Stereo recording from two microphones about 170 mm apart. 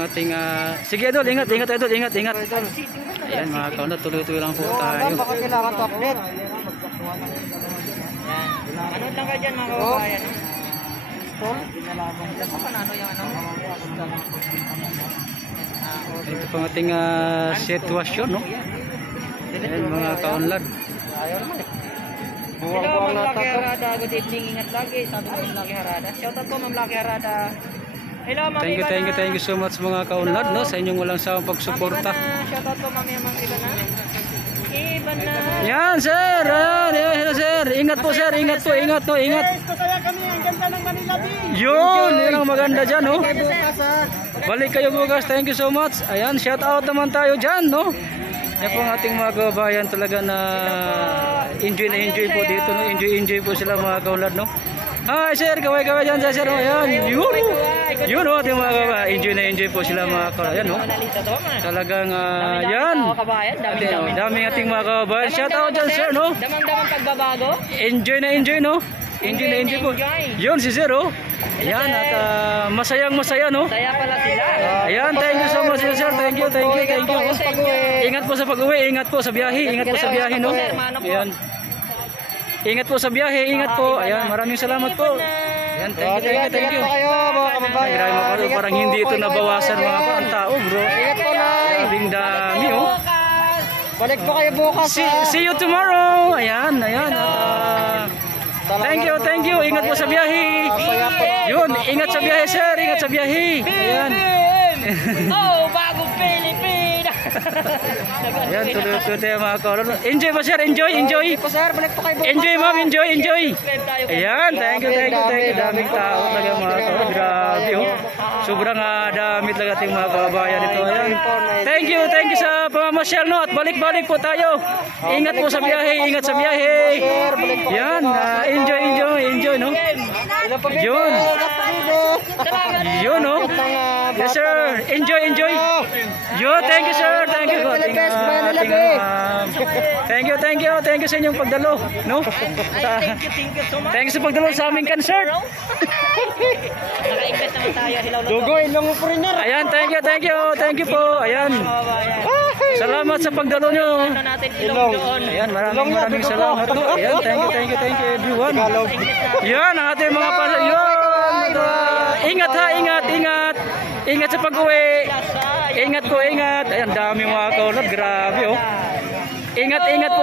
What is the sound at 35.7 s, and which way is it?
Speech, 5° left (ahead or behind).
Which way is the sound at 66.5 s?
70° left (ahead or behind).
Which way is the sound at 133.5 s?
50° left (ahead or behind).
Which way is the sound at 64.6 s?
Centre (ahead or behind).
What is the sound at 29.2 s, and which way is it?
Speech, centre (ahead or behind).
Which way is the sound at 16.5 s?
5° left (ahead or behind).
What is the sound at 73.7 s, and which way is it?
Speech, 50° left (ahead or behind).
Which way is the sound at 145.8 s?
55° left (ahead or behind).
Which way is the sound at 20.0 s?
Centre (ahead or behind).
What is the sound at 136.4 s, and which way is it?
A man's voice, 10° left (ahead or behind).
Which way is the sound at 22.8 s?
55° left (ahead or behind).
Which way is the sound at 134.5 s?
5° left (ahead or behind).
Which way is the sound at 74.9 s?
Centre (ahead or behind).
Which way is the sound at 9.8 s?
35° left (ahead or behind).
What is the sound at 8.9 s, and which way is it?
Speech, 50° left (ahead or behind).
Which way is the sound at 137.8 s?
60° left (ahead or behind).